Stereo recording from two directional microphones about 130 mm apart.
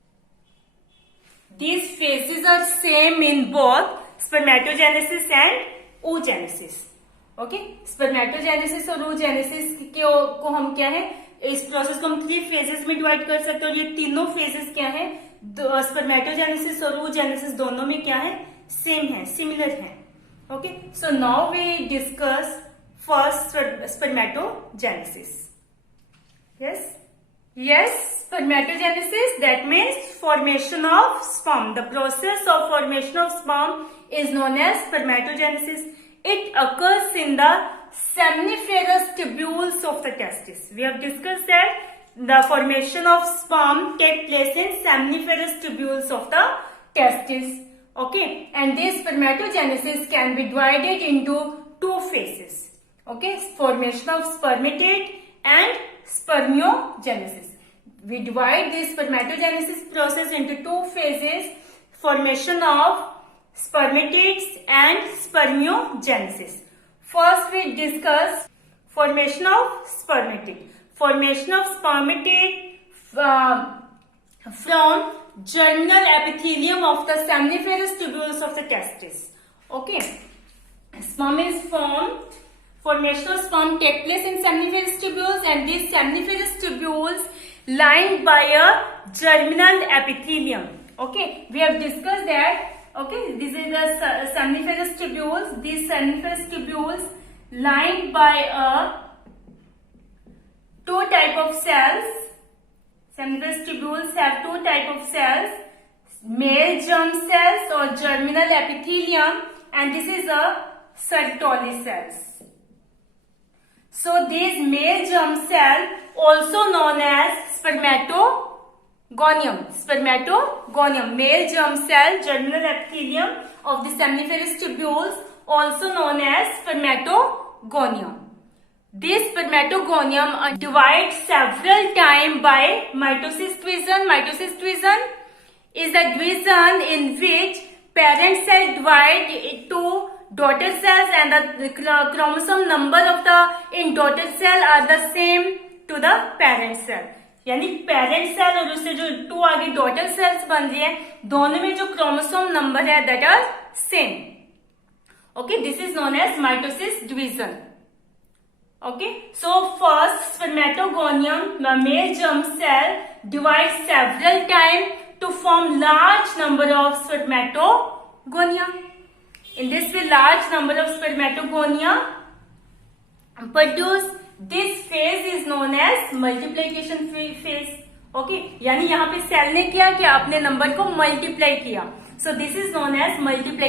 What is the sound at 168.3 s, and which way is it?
A woman's voice, 15° right (ahead or behind).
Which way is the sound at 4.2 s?
15° left (ahead or behind).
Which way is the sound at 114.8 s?
25° right (ahead or behind).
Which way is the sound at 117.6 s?
15° left (ahead or behind).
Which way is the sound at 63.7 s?
20° left (ahead or behind).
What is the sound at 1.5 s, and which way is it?
A woman's voice, 40° right (ahead or behind).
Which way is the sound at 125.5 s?
15° right (ahead or behind).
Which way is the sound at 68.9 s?
20° left (ahead or behind).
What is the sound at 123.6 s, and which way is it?
A woman's voice, 30° right (ahead or behind).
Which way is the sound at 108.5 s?
35° right (ahead or behind).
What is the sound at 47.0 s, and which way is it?
A woman's voice, 20° left (ahead or behind).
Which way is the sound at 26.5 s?
25° left (ahead or behind).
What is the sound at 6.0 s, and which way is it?
A woman's voice, 30° left (ahead or behind).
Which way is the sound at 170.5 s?
5° right (ahead or behind).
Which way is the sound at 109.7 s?
20° right (ahead or behind).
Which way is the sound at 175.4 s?
15° right (ahead or behind).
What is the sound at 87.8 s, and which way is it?
A woman's voice, 15° left (ahead or behind).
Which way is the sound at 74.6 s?
25° left (ahead or behind).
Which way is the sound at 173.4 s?
10° right (ahead or behind).